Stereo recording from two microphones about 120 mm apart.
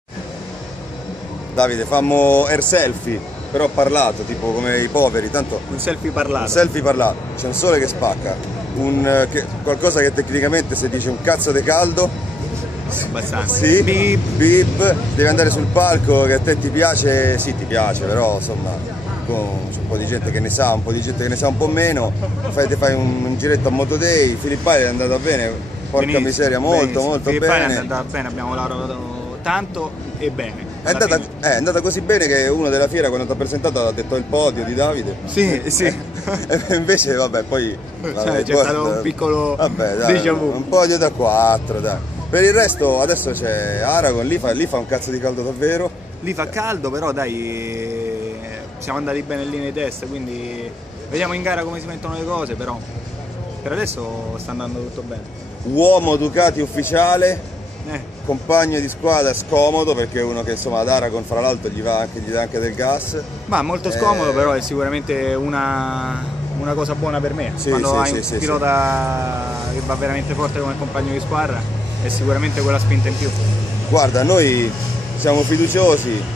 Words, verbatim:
Davide, fammo air selfie, però parlato, tipo come i poveri, tanto... Un selfie parlato. Un selfie parlato, c'è un sole che spacca, un, che, qualcosa che tecnicamente se dice un cazzo di caldo, abbastanza. Sì, beep. Beep, devi andare sul palco che a te ti piace, sì ti piace, però insomma... c'è un po' di gente che ne sa, un po' di gente che ne sa un po' meno, fai, ti fai un, un giretto a Moto Day, Filippale è andata bene, porca benissimo, miseria, molto benissimo. molto Filippale bene. È andata bene, abbiamo lavorato tanto e bene. È andata, è andata così bene che uno della fiera quando ti ha presentato ha detto il podio di Davide. Sì, sì. E invece vabbè, poi cioè, c'è stato un piccolo vabbè, dai, déjà vu. Un podio da quattro, dai. Per il resto adesso c'è Aragon, lì fa, lì fa un cazzo di caldo davvero. Lì fa caldo, però dai, siamo andati bene lì nei test, quindi vediamo in gara come si mettono le cose, però per adesso sta andando tutto bene. Uomo Ducati ufficiale. Eh. Compagno di squadra scomodo perché è uno che insomma ad Aragon fra l'altro gli, va anche, gli dà anche del gas. Ma molto scomodo, eh... però è sicuramente una, una cosa buona per me. Sì, quando sì, hai sì, un sì, pilota sì. che va veramente forte come compagno di squadra è sicuramente quella spinta in più. Guarda, noi siamo fiduciosi.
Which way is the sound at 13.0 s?
15° right (ahead or behind).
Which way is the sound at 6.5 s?
10° left (ahead or behind).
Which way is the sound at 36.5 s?
20° left (ahead or behind).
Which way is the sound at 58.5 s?
20° left (ahead or behind).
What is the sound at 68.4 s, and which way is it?
Speech, 15° right (ahead or behind).